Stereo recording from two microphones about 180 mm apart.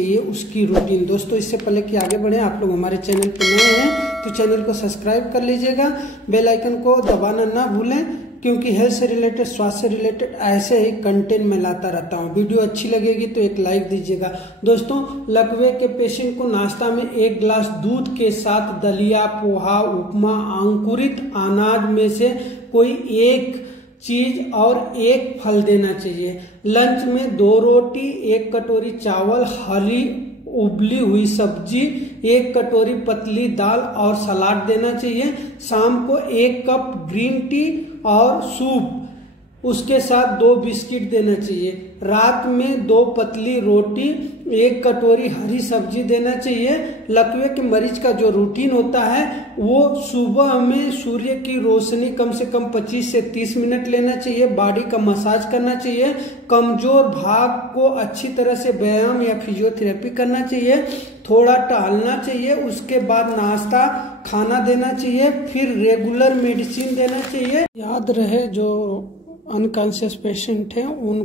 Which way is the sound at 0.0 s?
45° left (ahead or behind).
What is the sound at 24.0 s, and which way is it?
A man's voice, 40° left (ahead or behind).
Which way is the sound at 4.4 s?
40° left (ahead or behind).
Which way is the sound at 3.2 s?
Centre (ahead or behind).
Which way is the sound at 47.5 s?
40° left (ahead or behind).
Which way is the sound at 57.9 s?
40° left (ahead or behind).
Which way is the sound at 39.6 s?
40° left (ahead or behind).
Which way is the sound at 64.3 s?
45° left (ahead or behind).